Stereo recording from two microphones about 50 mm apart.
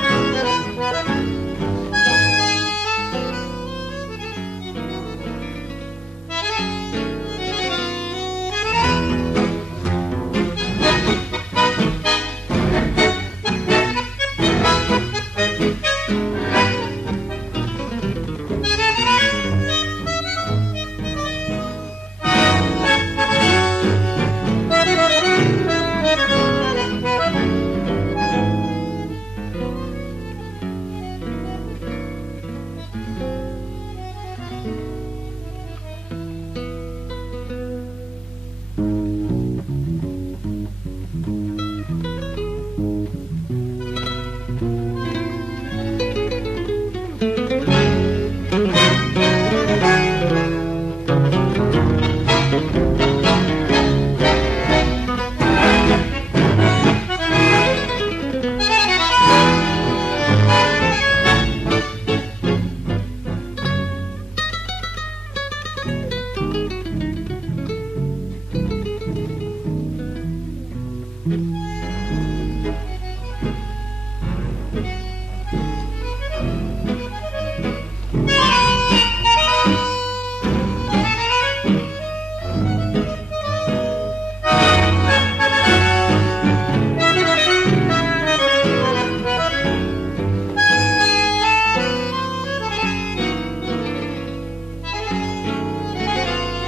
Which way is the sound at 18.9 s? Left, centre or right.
Left.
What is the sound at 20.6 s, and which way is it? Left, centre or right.
Music, left.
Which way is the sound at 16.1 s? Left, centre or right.
Left.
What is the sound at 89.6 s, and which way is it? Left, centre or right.
Music, left.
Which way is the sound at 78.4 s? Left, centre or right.
Left.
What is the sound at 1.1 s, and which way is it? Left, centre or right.
Music, left.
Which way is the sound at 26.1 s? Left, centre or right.
Left.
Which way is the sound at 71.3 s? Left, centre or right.
Left.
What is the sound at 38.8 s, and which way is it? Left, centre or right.
Music, centre.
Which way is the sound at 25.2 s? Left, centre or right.
Left.